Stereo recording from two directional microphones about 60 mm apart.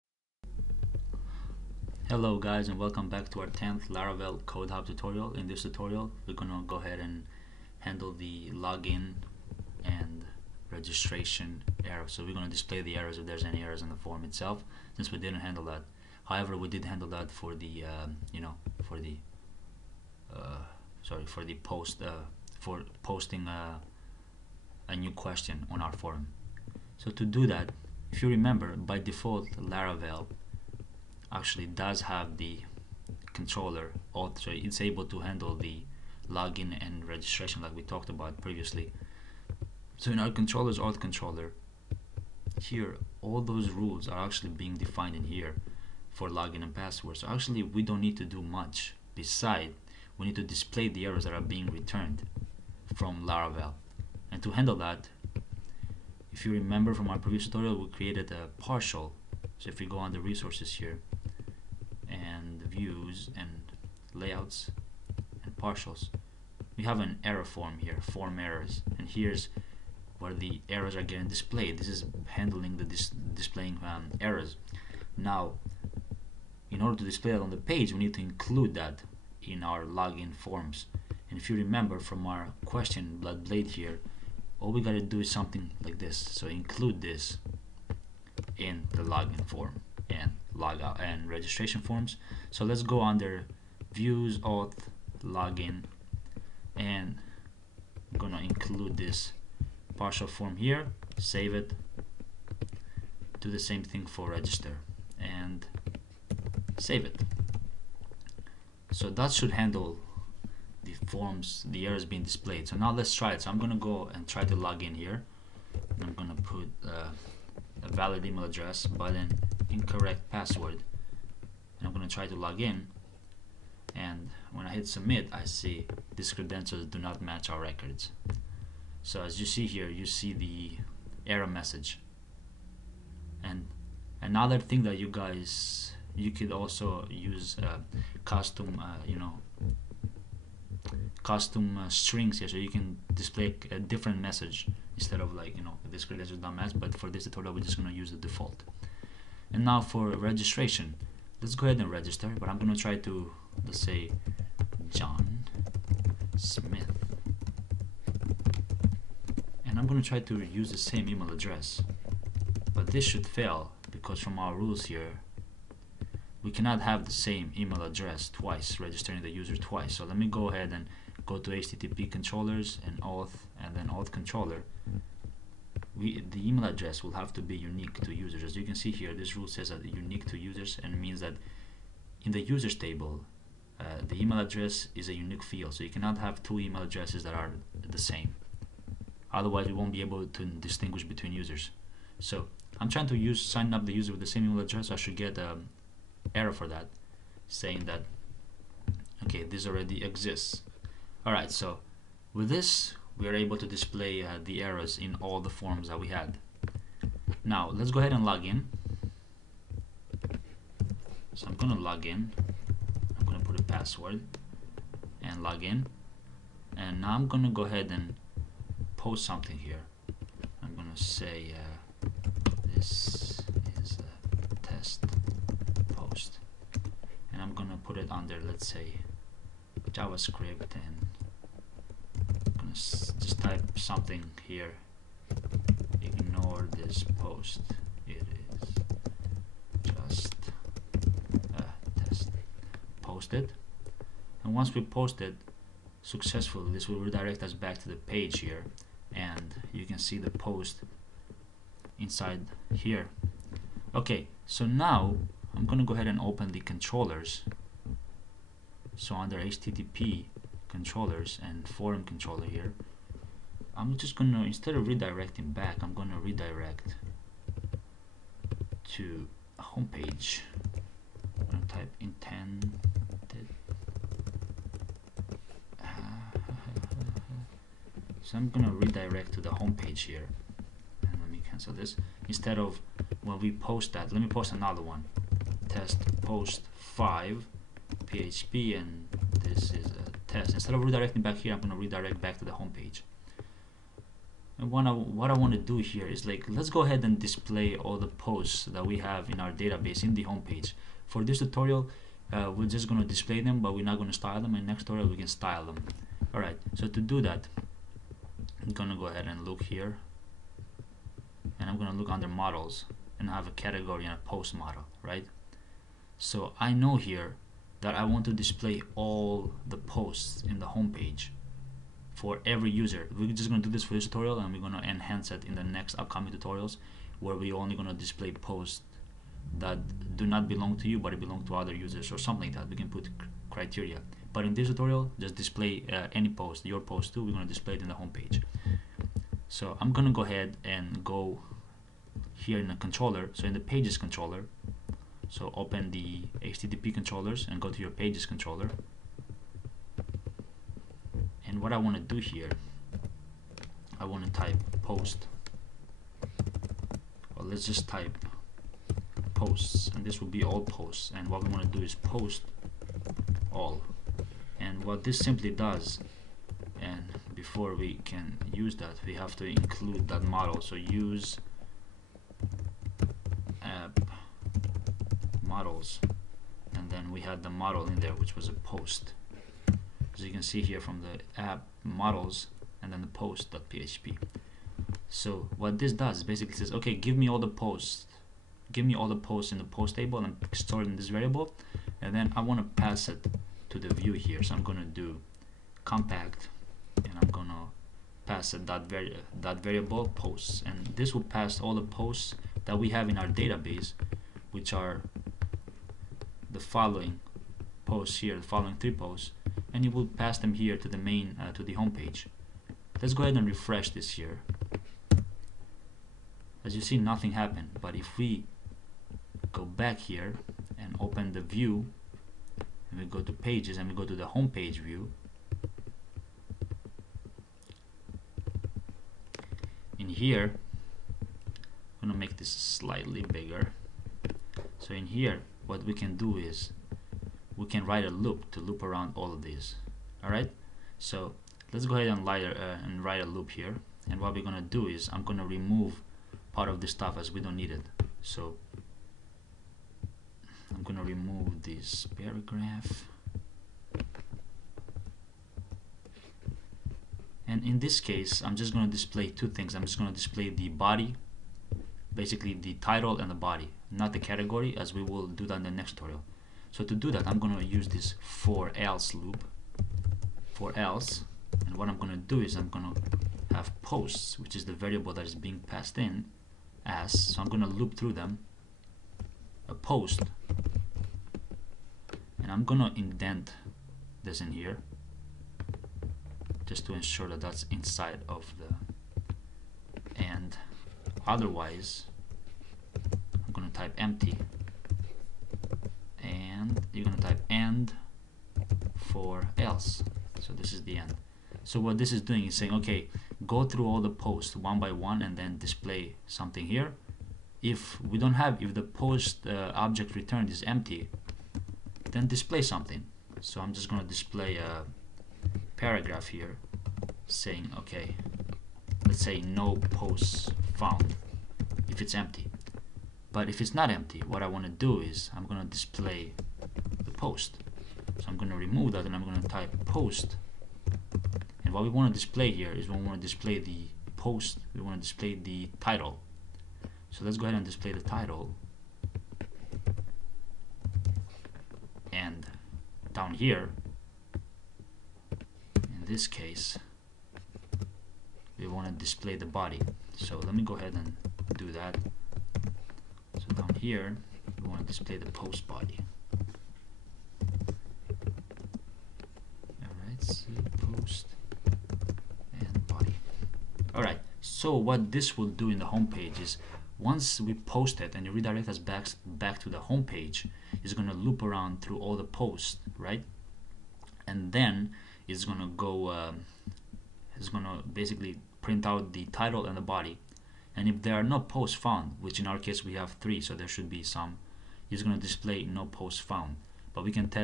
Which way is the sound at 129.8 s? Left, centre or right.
Centre.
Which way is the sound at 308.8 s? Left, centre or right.
Centre.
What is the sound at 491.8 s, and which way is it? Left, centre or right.
Speech, centre.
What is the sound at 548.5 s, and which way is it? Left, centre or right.
Speech, centre.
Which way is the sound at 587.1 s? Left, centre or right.
Centre.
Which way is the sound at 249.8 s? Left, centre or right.
Centre.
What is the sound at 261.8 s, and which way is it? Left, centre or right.
Speech, centre.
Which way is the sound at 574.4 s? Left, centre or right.
Centre.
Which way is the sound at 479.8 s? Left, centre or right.
Centre.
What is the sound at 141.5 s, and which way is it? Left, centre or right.
Speech, centre.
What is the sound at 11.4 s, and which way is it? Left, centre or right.
Speech, centre.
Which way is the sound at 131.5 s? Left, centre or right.
Centre.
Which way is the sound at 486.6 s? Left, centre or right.
Centre.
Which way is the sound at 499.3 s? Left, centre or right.
Centre.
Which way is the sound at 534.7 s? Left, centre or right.
Right.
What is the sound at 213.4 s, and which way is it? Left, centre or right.
Computer keyboard, centre.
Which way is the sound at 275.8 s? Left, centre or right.
Centre.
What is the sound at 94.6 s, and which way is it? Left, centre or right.
Computer keyboard, centre.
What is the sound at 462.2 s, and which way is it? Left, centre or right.
Speech, centre.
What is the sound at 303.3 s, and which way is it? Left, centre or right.
Speech, centre.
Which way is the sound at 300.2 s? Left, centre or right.
Centre.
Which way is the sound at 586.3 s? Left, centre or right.
Centre.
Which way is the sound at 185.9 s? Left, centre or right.
Centre.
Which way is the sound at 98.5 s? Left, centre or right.
Centre.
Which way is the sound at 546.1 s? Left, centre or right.
Centre.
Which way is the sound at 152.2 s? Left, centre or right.
Centre.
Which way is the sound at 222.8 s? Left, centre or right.
Centre.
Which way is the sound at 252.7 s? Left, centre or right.
Centre.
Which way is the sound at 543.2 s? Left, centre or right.
Centre.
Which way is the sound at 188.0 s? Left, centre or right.
Centre.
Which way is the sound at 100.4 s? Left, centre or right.
Centre.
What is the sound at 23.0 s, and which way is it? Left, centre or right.
Speech, centre.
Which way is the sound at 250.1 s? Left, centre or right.
Right.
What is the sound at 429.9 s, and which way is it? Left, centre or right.
Speech, centre.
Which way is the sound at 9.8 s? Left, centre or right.
Centre.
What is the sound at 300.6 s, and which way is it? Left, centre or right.
Speech, centre.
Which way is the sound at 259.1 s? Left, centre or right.
Centre.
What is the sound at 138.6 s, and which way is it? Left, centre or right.
Speech, centre.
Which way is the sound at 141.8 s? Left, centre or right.
Centre.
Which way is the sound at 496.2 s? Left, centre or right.
Centre.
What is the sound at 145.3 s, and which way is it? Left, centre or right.
Speech, centre.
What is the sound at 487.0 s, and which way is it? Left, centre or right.
Speech, centre.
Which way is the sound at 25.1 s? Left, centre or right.
Centre.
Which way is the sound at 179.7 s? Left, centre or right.
Centre.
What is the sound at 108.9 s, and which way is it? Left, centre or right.
Speech, centre.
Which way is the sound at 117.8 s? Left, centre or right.
Centre.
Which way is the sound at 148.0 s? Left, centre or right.
Centre.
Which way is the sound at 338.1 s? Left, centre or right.
Centre.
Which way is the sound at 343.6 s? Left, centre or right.
Centre.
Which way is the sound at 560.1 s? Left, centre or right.
Centre.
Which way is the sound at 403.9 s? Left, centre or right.
Centre.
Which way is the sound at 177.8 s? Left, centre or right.
Centre.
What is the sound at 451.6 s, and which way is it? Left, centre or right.
Speech, centre.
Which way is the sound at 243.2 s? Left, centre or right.
Centre.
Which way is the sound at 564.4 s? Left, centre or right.
Centre.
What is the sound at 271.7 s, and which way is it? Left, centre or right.
Speech, centre.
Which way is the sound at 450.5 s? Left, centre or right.
Centre.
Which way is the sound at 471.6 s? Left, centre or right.
Centre.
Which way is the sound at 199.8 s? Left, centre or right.
Centre.